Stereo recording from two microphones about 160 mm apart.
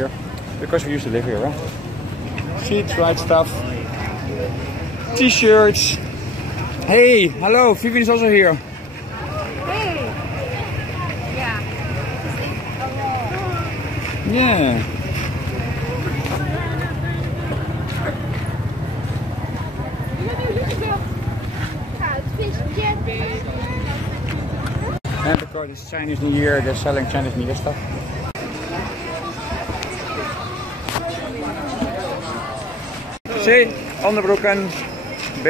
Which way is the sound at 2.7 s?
50° left (ahead or behind).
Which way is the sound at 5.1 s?
35° left (ahead or behind).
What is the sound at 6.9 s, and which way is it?
Speech, 50° left (ahead or behind).